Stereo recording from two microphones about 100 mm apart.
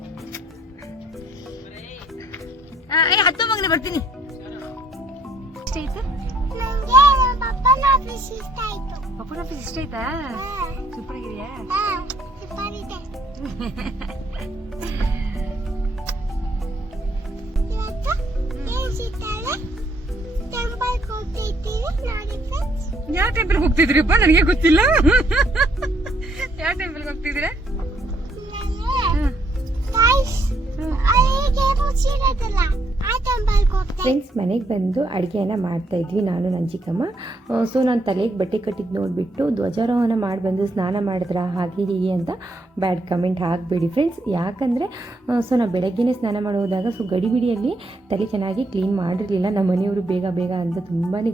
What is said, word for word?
ಹತ್ತು ಮಗನೇ ಬರ್ತೀನಿ. ಇಷ್ಟ ಆಯ್ತು? ಪಪ್ಪನ ಆಫೀಸ್ ಇಷ್ಟ ಆಯ್ತು. ಪಪ್ಪನ ಆಫೀಸ್ ಇಷ್ಟ ಆಯ್ತಾ? ಸೂಪರ್ ಆಗಿದೆಯಾ? ಸೂಪರ್ ಇದೆ. ಇವತ್ತು ಏನ್ ಸಿಗ್ತಾಳೆ? ಟೆಂಪಲ್ ಹೋಗ್ತಿದ್ದೀವಿ ನೋಡಿ ಫ್ರೆಂಡ್ಸ್. ಯಾವ ಟೆಂಪಲ್ ಹೋಗ್ತಿದ್ರಿಪ್ಪ? ನನಗೆ ಗೊತ್ತಿಲ್ಲ. ಯಾವ ಟೆಂಪಲ್ ಹೋಗ್ತಿದ್ದೀರಾ? ಫ್ರೆಂಡ್ಸ್ ಮನೆಗೆ ಬಂದು ಅಡುಗೆಯನ್ನು ಮಾಡ್ತಾ ಇದ್ವಿ ನಾನು ನನ್ನ ಚಿಕ್ಕಮ್ಮ. ಸೊ ನಾನು ತಲೆಗೆ ಬಟ್ಟೆ ಕಟ್ಟಿದ್ದು ನೋಡಿಬಿಟ್ಟು ಧ್ವಜಾರೋಹಣ ಮಾಡಿ ಬಂದು ಸ್ನಾನ ಮಾಡಿದ್ರ ಹಾಗೆ ಹೀಗೆ ಅಂತ ಬ್ಯಾಡ್ ಕಮೆಂಟ್ ಹಾಕಬೇಡಿ ಫ್ರೆಂಡ್ಸ್. ಯಾಕಂದರೆ ಸೊ ನಾವು ಬೆಳಗ್ಗೆನೇ ಸ್ನಾನ ಮಾಡೋದಾಗ ಸೊ ಗಡಿಬಿಡಿಯಲ್ಲಿ ತಲೆ ಚೆನ್ನಾಗಿ ಕ್ಲೀನ್ ಮಾಡಿರಲಿಲ್ಲ. ನಮ್ಮ ಮನೆಯವರು ಬೇಗ ಬೇಗ ಅಂತ ತುಂಬಾ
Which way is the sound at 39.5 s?
50° right (ahead or behind).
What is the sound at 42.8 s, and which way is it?
A woman's voice, 45° right (ahead or behind).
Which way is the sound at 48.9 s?
45° right (ahead or behind).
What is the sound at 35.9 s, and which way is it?
Speech, 60° right (ahead or behind).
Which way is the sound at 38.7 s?
40° right (ahead or behind).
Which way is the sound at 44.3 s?
40° right (ahead or behind).